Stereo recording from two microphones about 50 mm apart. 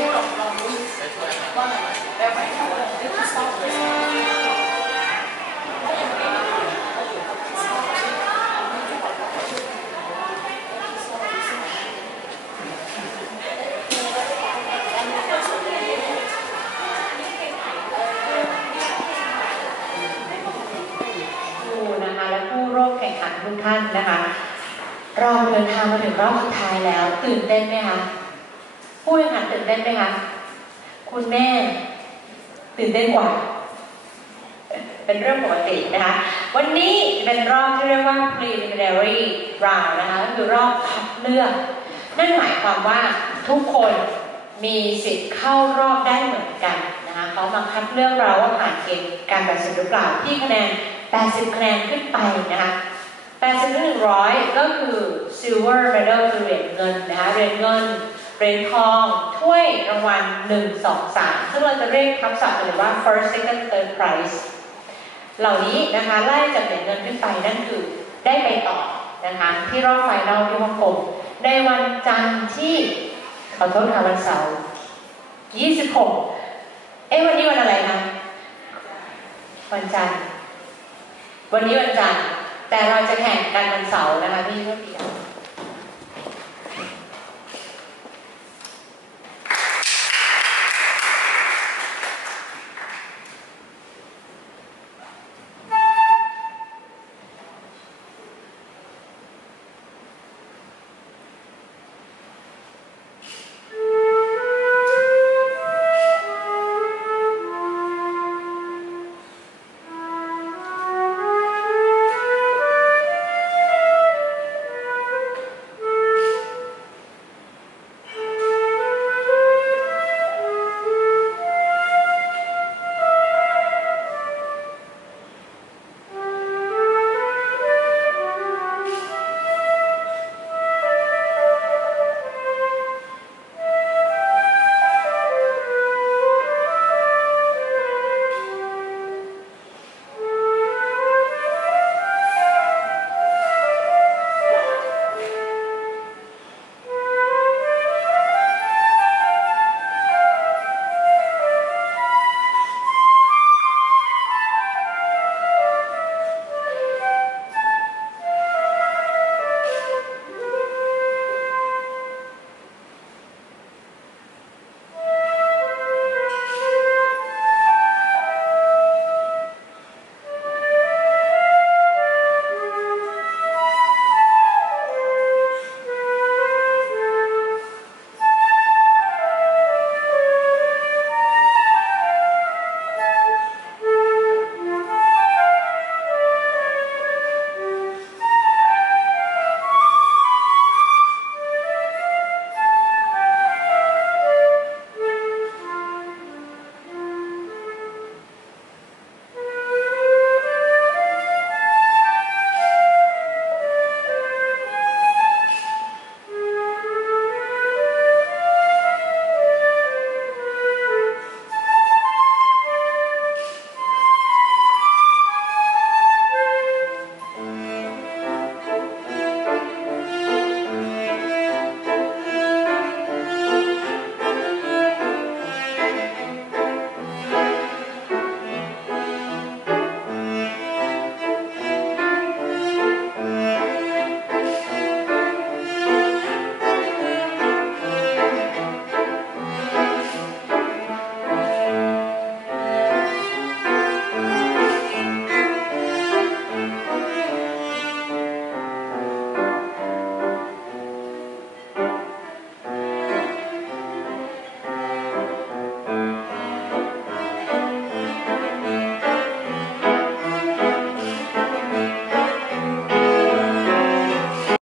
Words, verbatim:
ทุกท่านนะคะเราเดินทางมาถึงรอบสุดท้ายแล้วตื่นเต้นไหมคะผู้แข่งขันตื่นเต้นไหมคะคุณแม่ตื่นเต้นกว่าเป็นเรื่องปกตินะคะวันนี้เป็นรอบที่เรียกว่า preliminary round นะคะก็คือรอบคัดเลือกนั่นหมายความว่าทุกคนมีสิทธิ์เข้ารอบได้เหมือนกันนะคะเขามาคัดเลือกเราว่าผ่านเกณฑ์การตัดสินหรือเปล่าที่คะแนนแปดสิบคะแนนขึ้นไปนะคะแปดสิบถึงหนึ่งร้อยก็คือ silver medal คือเหรียญเงินนะคะเหรียญเงินเหรียญทองถ้วยรางวัลหนึ่ง สอง สามซึ่งเราจะเรียกทับศัพท์กันเลยว่า first second third prize เหล่านี้นะคะไล่จากเหรียญเงินขึ้นไปนั่นคือได้ไปต่อนะคะที่รอบไฟนอลที่ฮ่องกงในวันจันทร์ที่ขอโทษค่ะวันเสาร์ยี่สิบหกเอ๊ะวันนี้วันอะไรนะวันจันทร์วันนี้วันจันทร์แต่เราจะแข่งกันวันเสาร์นะคะพี่ก็เดียว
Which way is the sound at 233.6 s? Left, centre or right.
Centre.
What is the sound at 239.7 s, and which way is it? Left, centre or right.
Music, centre.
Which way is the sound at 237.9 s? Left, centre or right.
Centre.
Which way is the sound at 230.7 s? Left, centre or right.
Centre.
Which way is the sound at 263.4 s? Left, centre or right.
Centre.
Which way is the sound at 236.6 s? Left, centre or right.
Centre.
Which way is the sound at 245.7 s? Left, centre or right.
Centre.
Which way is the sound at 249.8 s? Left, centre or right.
Centre.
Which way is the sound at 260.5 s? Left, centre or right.
Centre.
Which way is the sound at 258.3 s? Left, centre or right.
Centre.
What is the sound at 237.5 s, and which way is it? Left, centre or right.
Music, left.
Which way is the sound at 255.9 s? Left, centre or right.
Centre.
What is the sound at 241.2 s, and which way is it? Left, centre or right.
Music, centre.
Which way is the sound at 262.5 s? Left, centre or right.
Centre.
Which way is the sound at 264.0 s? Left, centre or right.
Centre.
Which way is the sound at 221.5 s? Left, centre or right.
Centre.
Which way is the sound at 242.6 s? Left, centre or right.
Centre.